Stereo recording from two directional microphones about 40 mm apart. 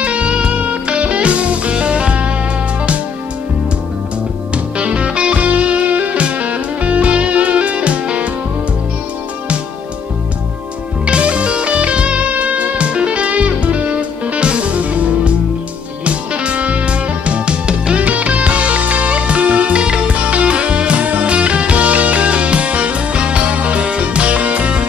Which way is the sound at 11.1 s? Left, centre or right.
Right.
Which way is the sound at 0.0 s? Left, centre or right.
Right.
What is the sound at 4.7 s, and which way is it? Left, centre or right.
Music, right.